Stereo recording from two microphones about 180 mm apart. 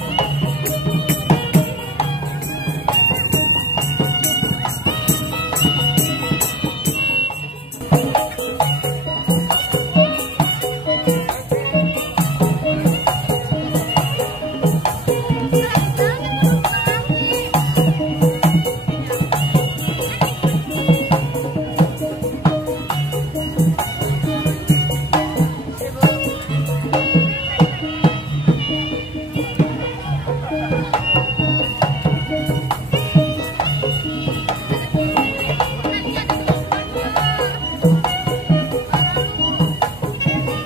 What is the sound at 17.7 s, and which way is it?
Music, 35° left (ahead or behind).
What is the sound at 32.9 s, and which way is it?
Music, 20° left (ahead or behind).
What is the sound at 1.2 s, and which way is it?
Music, 35° left (ahead or behind).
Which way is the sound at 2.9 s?
20° left (ahead or behind).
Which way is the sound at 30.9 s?
25° left (ahead or behind).